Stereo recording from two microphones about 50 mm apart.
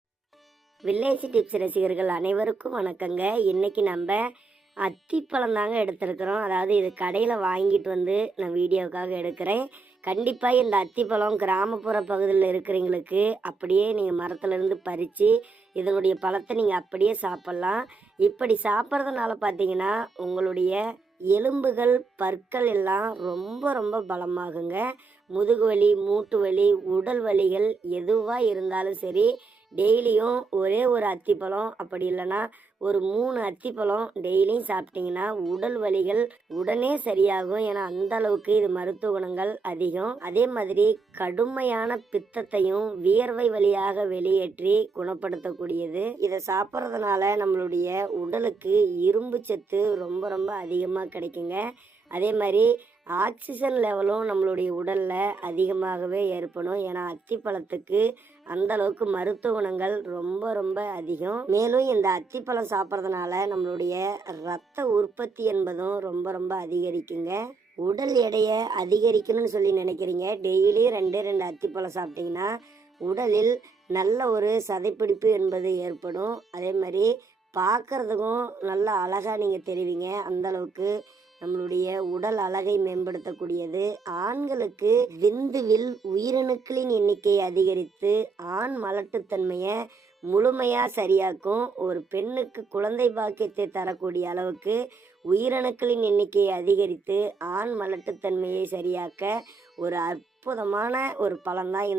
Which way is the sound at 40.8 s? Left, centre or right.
Right.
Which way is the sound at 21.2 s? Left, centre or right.
Right.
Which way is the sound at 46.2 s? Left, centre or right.
Right.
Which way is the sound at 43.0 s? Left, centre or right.
Right.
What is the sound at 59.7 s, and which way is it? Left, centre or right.
Speech, right.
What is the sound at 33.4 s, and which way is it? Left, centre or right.
Speech, right.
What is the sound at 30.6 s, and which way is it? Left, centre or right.
Speech, right.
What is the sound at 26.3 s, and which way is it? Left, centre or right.
Speech, right.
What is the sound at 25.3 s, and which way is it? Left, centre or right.
Speech, right.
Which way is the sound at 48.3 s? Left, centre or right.
Right.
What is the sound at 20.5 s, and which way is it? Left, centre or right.
Speech, right.